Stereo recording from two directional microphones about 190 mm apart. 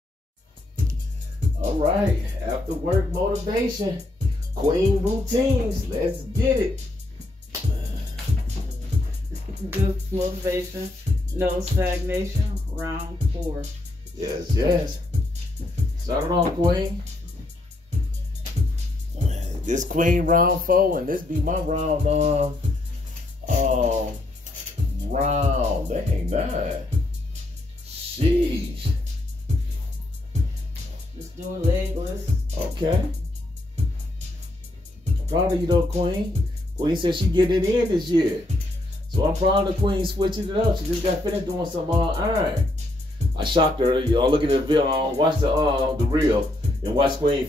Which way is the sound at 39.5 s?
25° right (ahead or behind).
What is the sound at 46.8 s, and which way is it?
Speech, 25° right (ahead or behind).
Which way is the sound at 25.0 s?
40° right (ahead or behind).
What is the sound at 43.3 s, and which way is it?
Speech, 25° right (ahead or behind).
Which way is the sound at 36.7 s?
25° right (ahead or behind).